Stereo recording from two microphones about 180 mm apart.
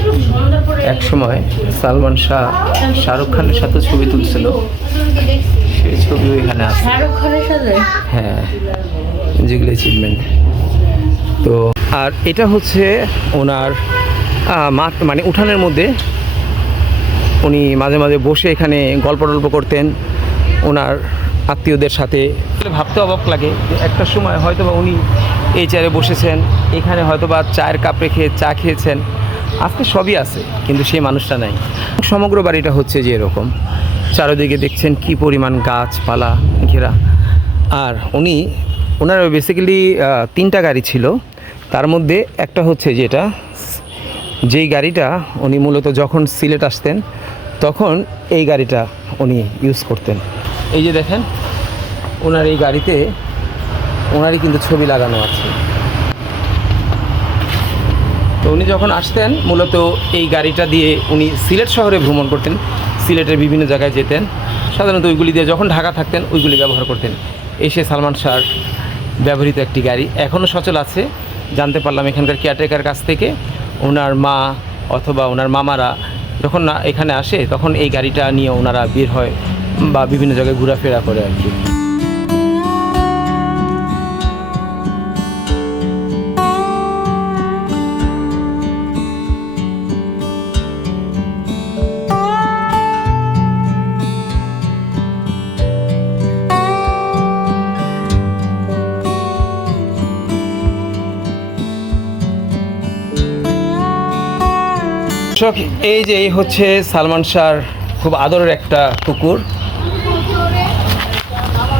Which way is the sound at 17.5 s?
10° right (ahead or behind).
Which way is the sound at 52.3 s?
20° left (ahead or behind).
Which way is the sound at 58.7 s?
20° left (ahead or behind).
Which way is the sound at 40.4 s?
Centre (ahead or behind).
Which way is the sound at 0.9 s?
15° right (ahead or behind).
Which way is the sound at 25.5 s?
Centre (ahead or behind).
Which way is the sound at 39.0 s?
15° right (ahead or behind).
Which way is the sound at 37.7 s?
30° right (ahead or behind).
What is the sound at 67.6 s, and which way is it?
Speech, 10° left (ahead or behind).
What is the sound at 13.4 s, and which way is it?
Speech, 25° right (ahead or behind).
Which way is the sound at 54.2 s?
20° left (ahead or behind).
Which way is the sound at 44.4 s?
5° right (ahead or behind).